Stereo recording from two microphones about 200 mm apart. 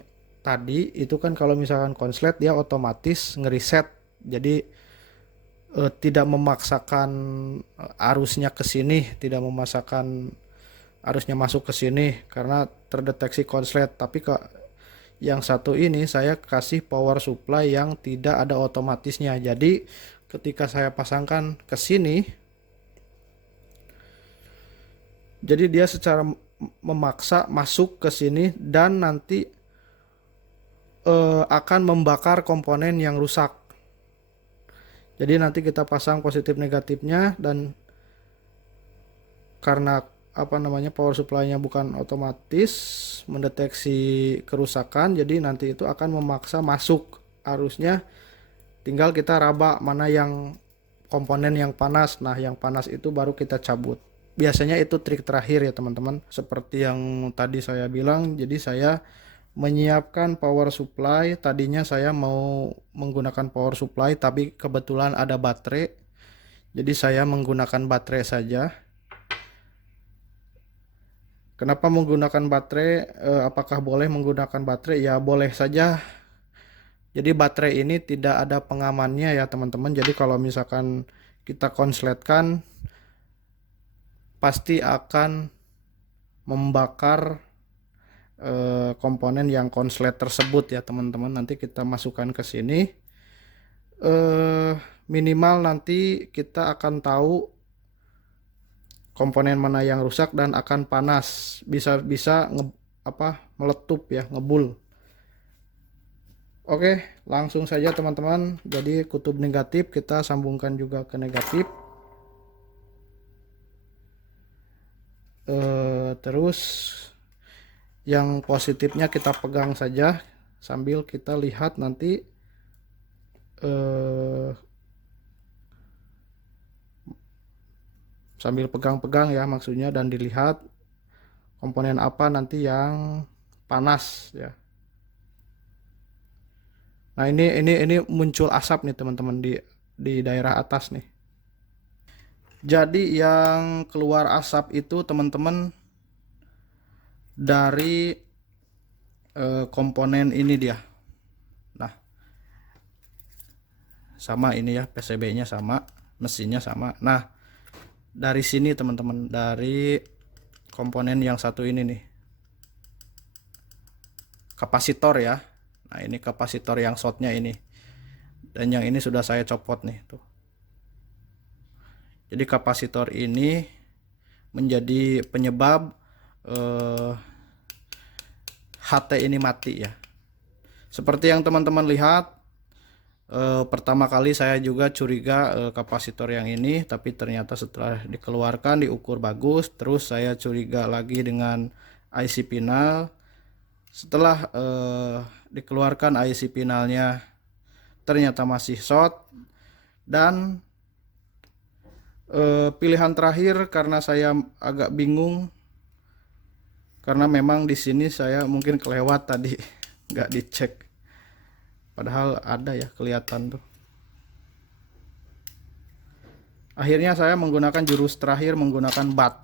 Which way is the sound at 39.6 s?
60° right (ahead or behind).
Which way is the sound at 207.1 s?
60° right (ahead or behind).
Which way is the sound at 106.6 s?
55° right (ahead or behind).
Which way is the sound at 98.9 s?
55° right (ahead or behind).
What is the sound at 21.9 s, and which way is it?
Speech, 50° right (ahead or behind).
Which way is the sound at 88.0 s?
55° right (ahead or behind).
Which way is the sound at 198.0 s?
60° right (ahead or behind).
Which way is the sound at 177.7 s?
15° right (ahead or behind).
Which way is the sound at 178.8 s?
60° right (ahead or behind).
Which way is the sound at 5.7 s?
55° right (ahead or behind).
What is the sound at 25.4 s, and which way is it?
Speech, 55° right (ahead or behind).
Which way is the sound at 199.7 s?
60° right (ahead or behind).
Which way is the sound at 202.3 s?
60° right (ahead or behind).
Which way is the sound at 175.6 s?
60° right (ahead or behind).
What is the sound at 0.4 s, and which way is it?
Speech, 55° right (ahead or behind).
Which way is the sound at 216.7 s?
60° right (ahead or behind).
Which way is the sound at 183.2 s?
60° right (ahead or behind).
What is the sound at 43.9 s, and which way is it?
Speech, 55° right (ahead or behind).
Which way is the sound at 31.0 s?
60° right (ahead or behind).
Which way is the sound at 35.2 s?
60° right (ahead or behind).